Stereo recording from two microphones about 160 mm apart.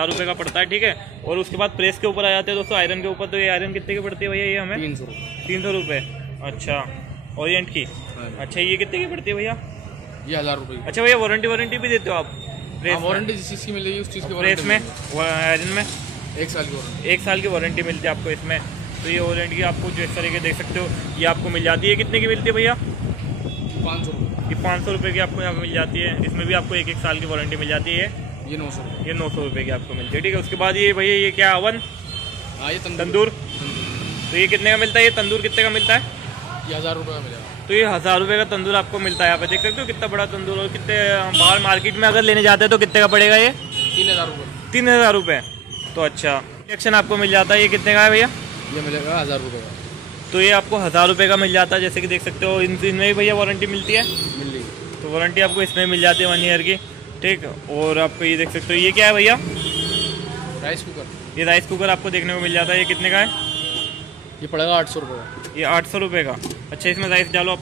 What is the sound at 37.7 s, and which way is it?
Speech, 5° right (ahead or behind).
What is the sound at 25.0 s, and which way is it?
Speech, 10° right (ahead or behind).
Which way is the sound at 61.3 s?
10° right (ahead or behind).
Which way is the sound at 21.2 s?
10° right (ahead or behind).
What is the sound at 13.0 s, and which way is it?
Speech, 45° left (ahead or behind).